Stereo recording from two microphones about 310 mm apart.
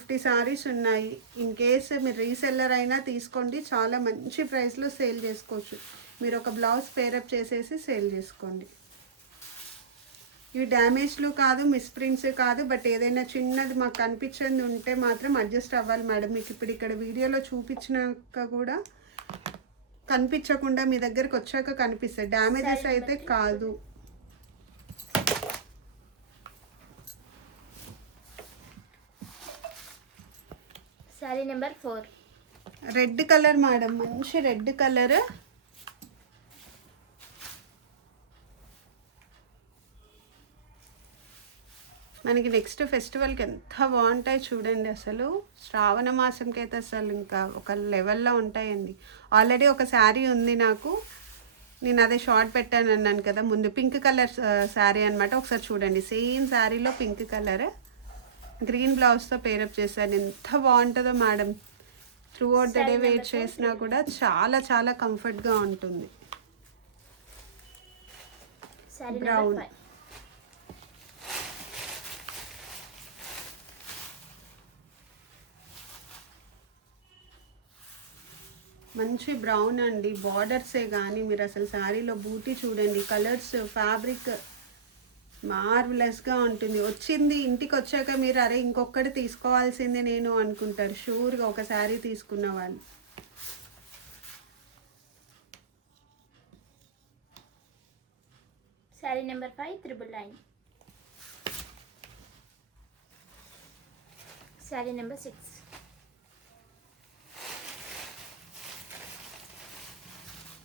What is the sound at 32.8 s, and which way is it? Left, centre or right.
A woman's voice, right.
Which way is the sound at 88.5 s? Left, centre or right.
Right.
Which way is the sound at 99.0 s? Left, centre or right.
Centre.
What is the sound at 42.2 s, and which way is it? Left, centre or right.
A woman's voice, right.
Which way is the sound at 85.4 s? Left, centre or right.
Right.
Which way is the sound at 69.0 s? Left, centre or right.
Centre.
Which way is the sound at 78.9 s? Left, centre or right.
Right.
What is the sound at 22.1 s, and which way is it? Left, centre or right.
A woman's voice, right.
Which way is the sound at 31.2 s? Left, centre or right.
Centre.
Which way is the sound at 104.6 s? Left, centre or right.
Centre.